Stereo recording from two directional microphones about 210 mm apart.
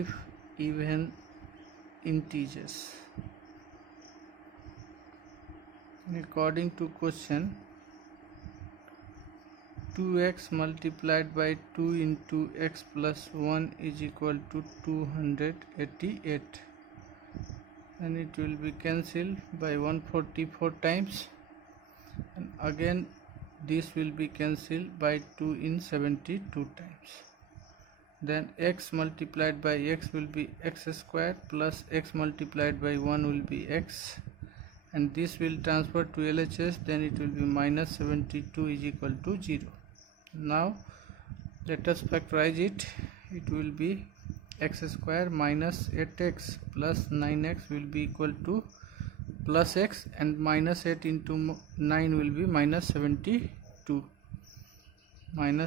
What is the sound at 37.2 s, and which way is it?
Speech, 45° right (ahead or behind).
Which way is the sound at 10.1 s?
45° right (ahead or behind).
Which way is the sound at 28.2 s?
45° right (ahead or behind).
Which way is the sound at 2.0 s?
45° right (ahead or behind).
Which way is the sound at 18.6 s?
45° right (ahead or behind).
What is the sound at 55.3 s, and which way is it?
Speech, 45° right (ahead or behind).